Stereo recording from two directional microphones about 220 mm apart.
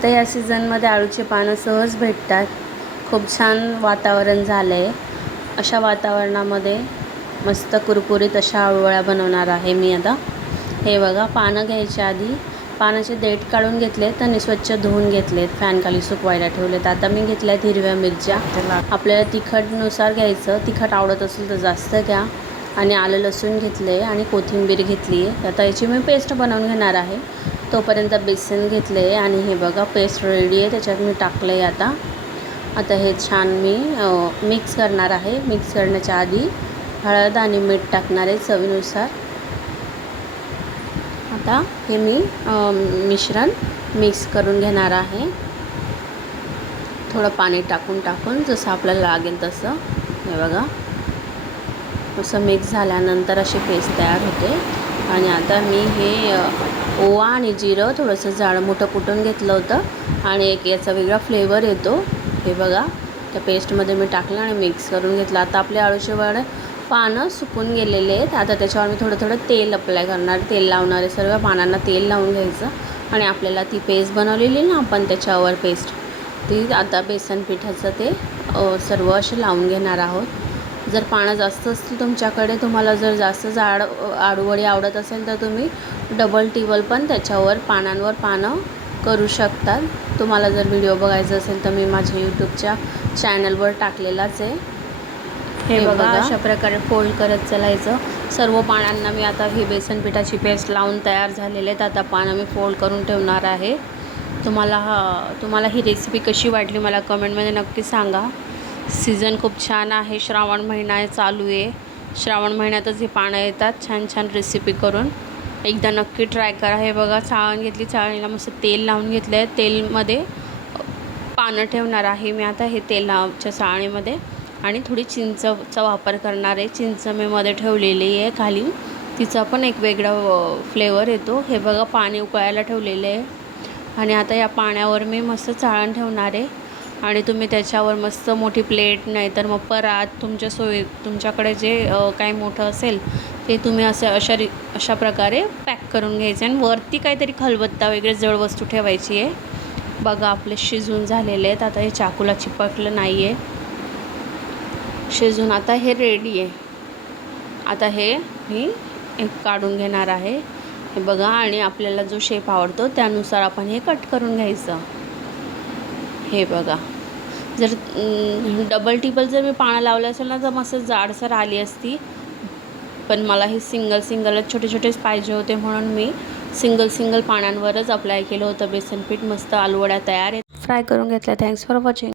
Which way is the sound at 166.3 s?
30° right (ahead or behind).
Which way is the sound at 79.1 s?
20° right (ahead or behind).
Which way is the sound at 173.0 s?
30° right (ahead or behind).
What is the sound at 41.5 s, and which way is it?
Speech, 20° right (ahead or behind).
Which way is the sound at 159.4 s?
30° right (ahead or behind).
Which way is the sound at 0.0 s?
10° right (ahead or behind).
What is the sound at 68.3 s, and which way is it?
A woman's voice, 20° right (ahead or behind).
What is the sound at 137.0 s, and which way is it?
Speech, 35° right (ahead or behind).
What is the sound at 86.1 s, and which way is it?
A woman's voice, 20° right (ahead or behind).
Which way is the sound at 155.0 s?
30° right (ahead or behind).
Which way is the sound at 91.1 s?
20° right (ahead or behind).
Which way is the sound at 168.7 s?
30° right (ahead or behind).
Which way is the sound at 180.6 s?
45° right (ahead or behind).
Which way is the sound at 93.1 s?
15° right (ahead or behind).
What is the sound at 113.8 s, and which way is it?
A woman's voice, 35° right (ahead or behind).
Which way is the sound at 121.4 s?
30° right (ahead or behind).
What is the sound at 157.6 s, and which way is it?
A woman's voice, 30° right (ahead or behind).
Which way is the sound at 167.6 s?
25° right (ahead or behind).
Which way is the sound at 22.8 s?
15° right (ahead or behind).